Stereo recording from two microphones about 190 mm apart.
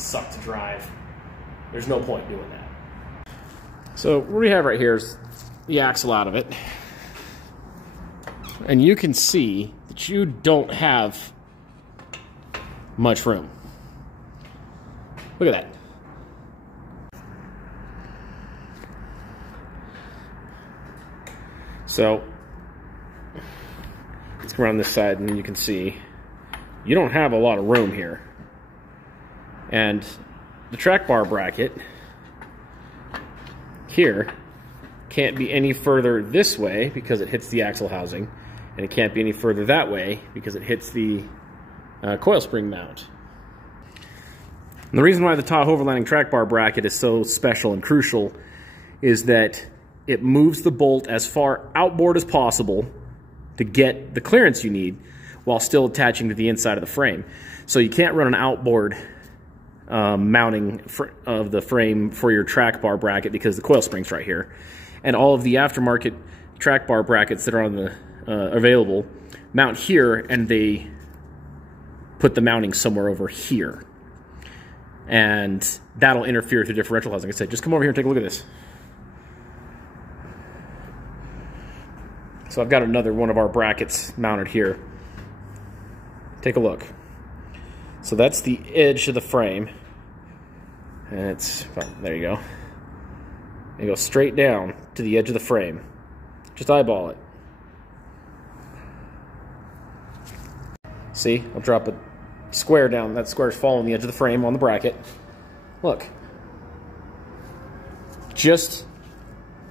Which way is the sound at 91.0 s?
15° right (ahead or behind).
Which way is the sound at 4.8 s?
25° left (ahead or behind).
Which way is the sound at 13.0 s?
30° left (ahead or behind).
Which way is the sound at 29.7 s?
5° right (ahead or behind).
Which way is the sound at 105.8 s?
15° left (ahead or behind).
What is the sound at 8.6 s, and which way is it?
Speech, 60° left (ahead or behind).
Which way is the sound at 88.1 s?
5° right (ahead or behind).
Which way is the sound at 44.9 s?
10° right (ahead or behind).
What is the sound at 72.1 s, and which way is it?
Speech, 5° right (ahead or behind).